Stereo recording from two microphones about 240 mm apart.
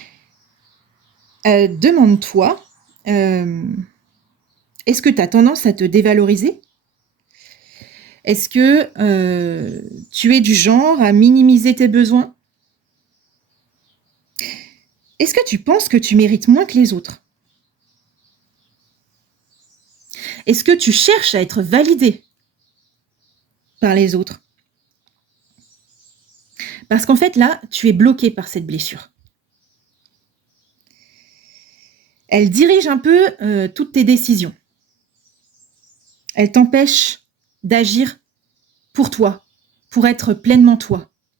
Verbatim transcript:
Heu, demande-toi, hem, est-ce que tu as tendance à te dévaloriser? Est-ce que, heu, tu es du genre à minimiser tes besoins? Est-ce que tu penses que tu mérites moins que les autres? Est-ce que tu cherches à être validé par les autres? Parce qu'en fait, là, tu es bloqué par cette blessure. Elle dirige un peu, heu, toutes tes décisions. Elle t'empêche d'agir pour toi, pour être pleinement toi.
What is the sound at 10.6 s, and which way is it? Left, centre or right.
Speech, right.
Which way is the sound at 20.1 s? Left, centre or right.
Right.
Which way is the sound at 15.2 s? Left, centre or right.
Right.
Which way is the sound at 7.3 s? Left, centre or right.
Right.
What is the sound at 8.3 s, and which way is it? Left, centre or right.
Speech, right.